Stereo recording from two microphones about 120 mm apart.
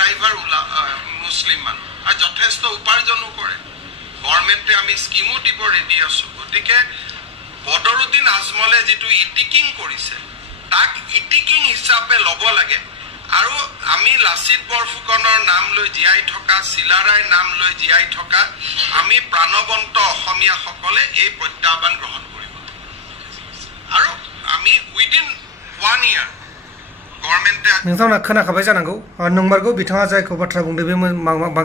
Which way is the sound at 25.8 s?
15° right (ahead or behind).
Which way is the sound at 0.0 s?
55° right (ahead or behind).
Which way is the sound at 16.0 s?
55° right (ahead or behind).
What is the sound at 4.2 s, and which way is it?
A man's voice, 55° right (ahead or behind).